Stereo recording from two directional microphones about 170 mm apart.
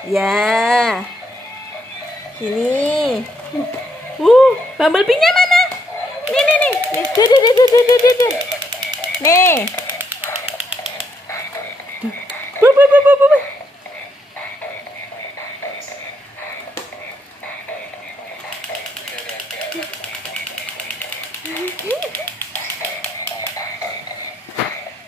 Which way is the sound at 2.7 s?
5° left (ahead or behind).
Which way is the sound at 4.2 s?
Centre (ahead or behind).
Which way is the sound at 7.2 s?
25° left (ahead or behind).